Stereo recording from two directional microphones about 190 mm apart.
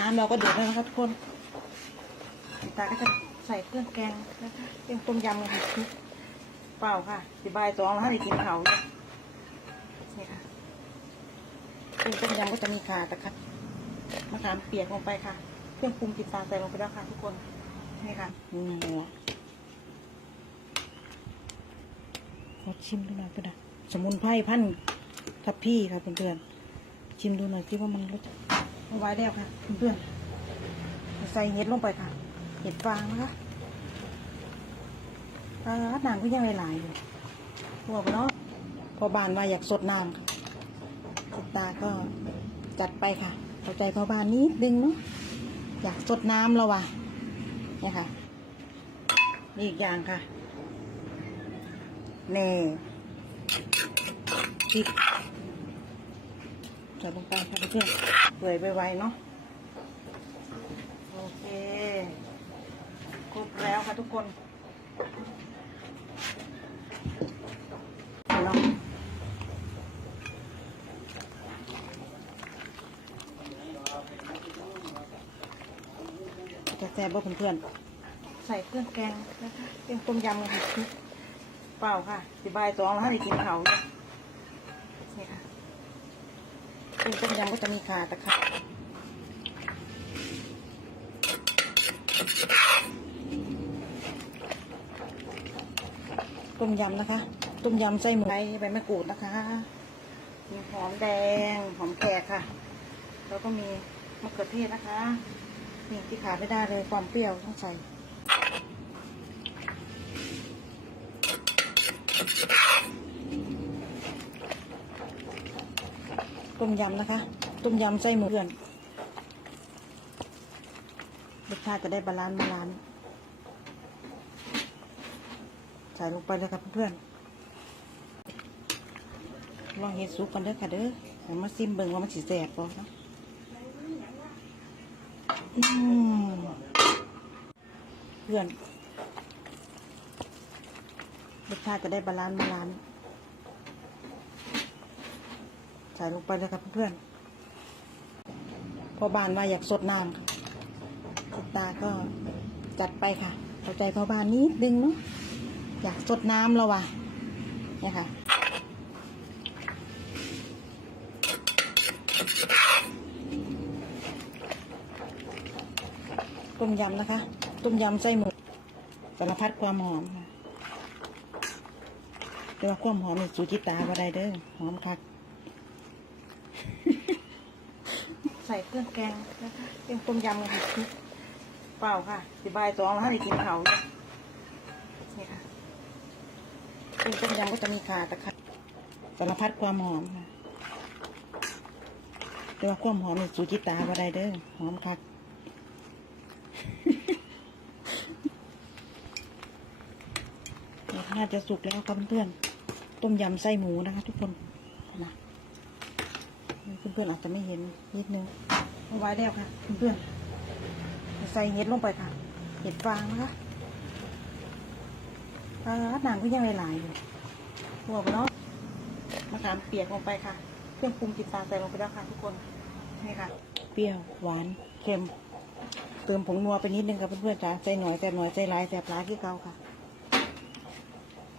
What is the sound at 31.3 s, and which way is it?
A woman's voice, 10° left (ahead or behind).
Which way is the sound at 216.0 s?
20° left (ahead or behind).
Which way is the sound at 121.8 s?
20° left (ahead or behind).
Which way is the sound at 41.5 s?
20° left (ahead or behind).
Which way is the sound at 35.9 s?
15° left (ahead or behind).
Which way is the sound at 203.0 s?
40° left (ahead or behind).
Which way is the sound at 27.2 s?
35° left (ahead or behind).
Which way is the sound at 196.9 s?
30° left (ahead or behind).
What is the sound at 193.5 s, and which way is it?
Speech, 35° left (ahead or behind).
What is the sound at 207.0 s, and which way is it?
Speech, 25° left (ahead or behind).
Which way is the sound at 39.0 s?
25° left (ahead or behind).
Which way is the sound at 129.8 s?
30° left (ahead or behind).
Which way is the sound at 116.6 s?
25° left (ahead or behind).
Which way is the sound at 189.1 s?
30° left (ahead or behind).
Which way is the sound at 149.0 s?
25° left (ahead or behind).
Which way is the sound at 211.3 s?
10° left (ahead or behind).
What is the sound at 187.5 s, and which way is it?
Speech, 20° left (ahead or behind).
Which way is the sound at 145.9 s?
15° left (ahead or behind).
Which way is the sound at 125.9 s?
20° left (ahead or behind).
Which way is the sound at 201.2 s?
40° left (ahead or behind).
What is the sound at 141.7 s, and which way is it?
A woman's voice, 20° left (ahead or behind).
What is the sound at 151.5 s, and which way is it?
A woman's voice, 25° left (ahead or behind).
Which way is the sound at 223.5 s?
35° left (ahead or behind).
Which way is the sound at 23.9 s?
30° left (ahead or behind).